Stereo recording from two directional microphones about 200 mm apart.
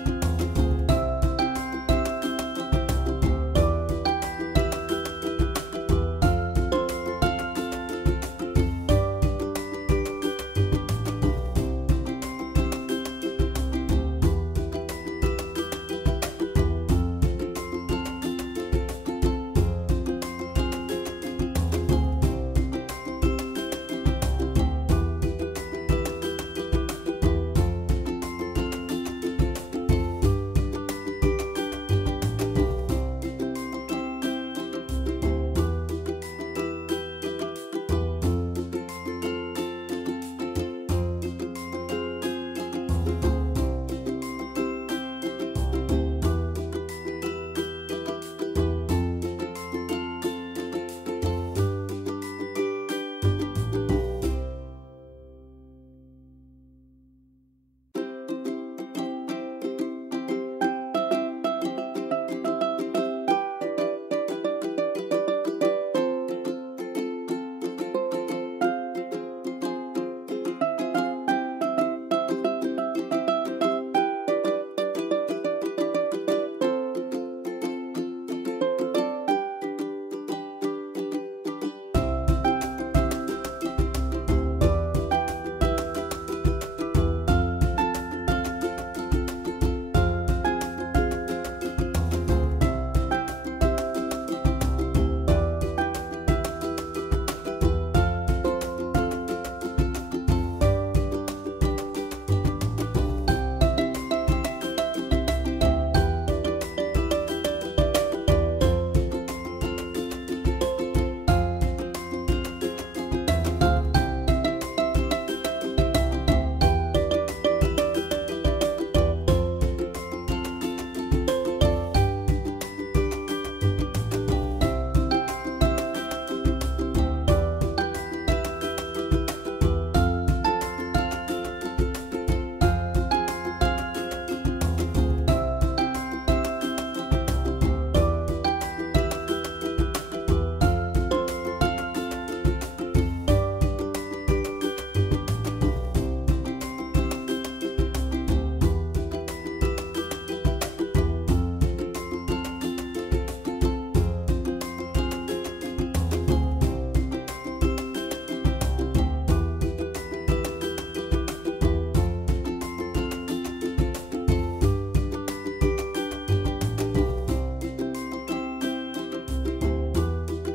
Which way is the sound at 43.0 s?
15° right (ahead or behind).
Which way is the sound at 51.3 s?
Centre (ahead or behind).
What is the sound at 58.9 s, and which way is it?
Music, 35° right (ahead or behind).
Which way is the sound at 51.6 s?
15° right (ahead or behind).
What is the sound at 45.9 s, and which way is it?
Music, 10° right (ahead or behind).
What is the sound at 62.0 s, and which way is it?
Music, 10° right (ahead or behind).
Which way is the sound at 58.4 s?
15° right (ahead or behind).